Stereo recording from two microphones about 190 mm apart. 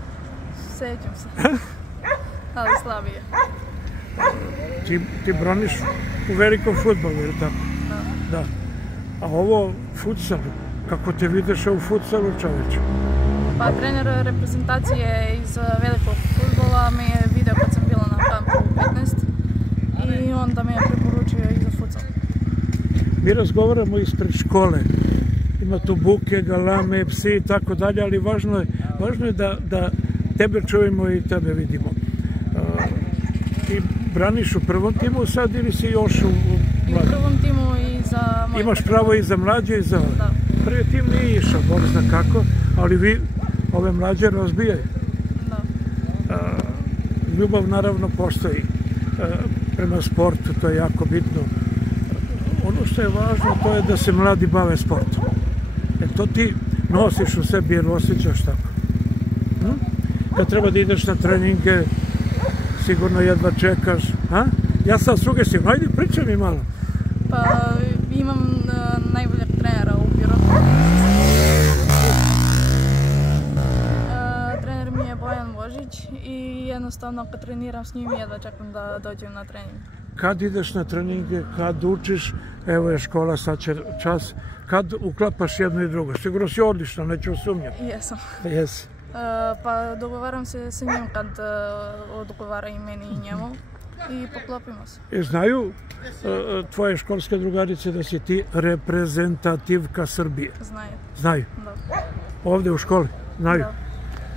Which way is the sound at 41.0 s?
70° left (ahead or behind).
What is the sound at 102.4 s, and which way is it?
A man's voice, 10° left (ahead or behind).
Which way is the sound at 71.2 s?
50° left (ahead or behind).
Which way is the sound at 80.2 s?
10° right (ahead or behind).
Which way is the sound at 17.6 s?
Centre (ahead or behind).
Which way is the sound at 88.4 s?
15° left (ahead or behind).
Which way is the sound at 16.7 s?
Centre (ahead or behind).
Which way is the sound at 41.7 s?
70° left (ahead or behind).